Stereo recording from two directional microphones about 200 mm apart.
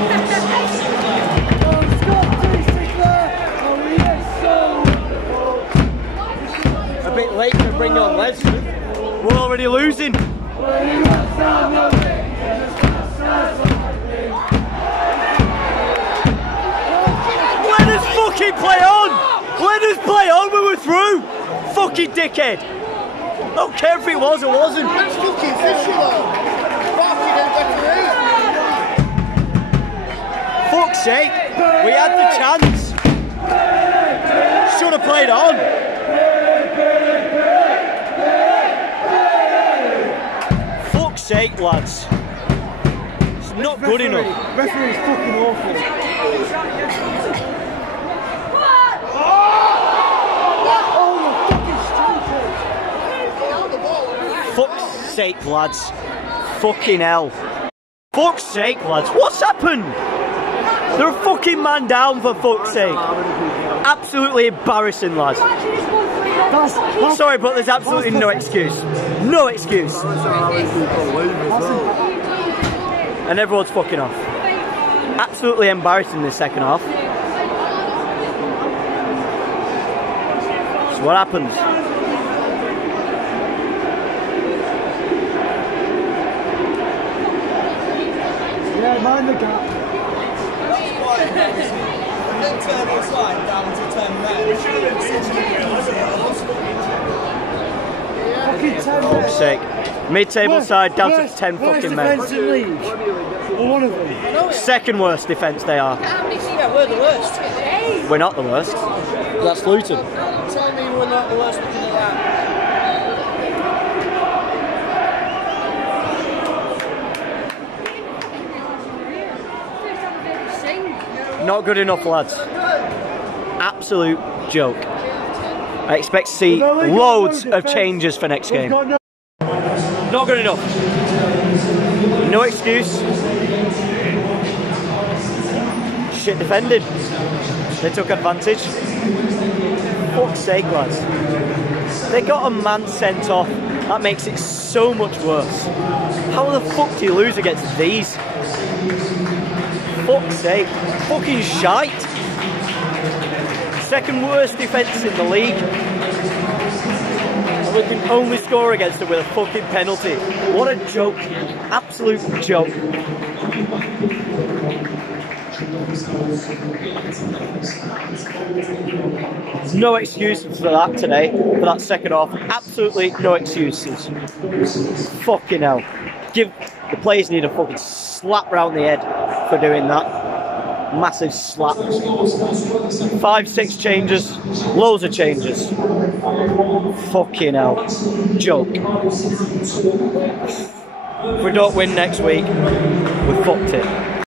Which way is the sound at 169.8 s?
10° right (ahead or behind).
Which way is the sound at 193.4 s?
10° right (ahead or behind).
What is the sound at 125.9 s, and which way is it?
A man's voice, 5° left (ahead or behind).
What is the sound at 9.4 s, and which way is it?
Speech, 5° left (ahead or behind).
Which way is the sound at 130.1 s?
5° right (ahead or behind).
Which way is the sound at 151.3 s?
Centre (ahead or behind).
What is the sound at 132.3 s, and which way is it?
Speech, 10° right (ahead or behind).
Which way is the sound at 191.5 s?
5° right (ahead or behind).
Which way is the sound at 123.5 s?
5° left (ahead or behind).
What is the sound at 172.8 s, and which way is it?
Speech, 5° right (ahead or behind).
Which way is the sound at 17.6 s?
5° right (ahead or behind).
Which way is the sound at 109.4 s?
25° left (ahead or behind).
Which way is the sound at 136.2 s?
10° right (ahead or behind).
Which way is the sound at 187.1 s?
5° right (ahead or behind).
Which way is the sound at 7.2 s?
20° left (ahead or behind).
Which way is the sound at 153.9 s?
10° right (ahead or behind).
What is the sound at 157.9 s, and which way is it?
Speech, 10° right (ahead or behind).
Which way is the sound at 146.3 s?
10° right (ahead or behind).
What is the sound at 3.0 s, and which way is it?
Run, 55° right (ahead or behind).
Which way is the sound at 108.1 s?
5° left (ahead or behind).